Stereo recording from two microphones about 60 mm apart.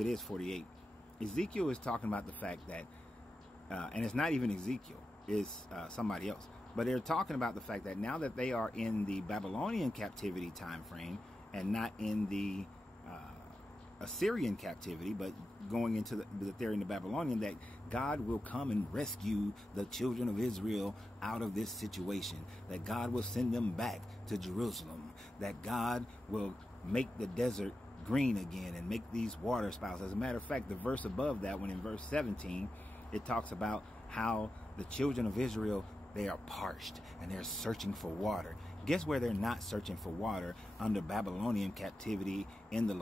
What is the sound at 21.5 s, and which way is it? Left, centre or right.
Speech, centre.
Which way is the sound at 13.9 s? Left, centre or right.
Centre.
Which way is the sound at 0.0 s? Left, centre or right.
Centre.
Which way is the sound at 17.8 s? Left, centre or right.
Centre.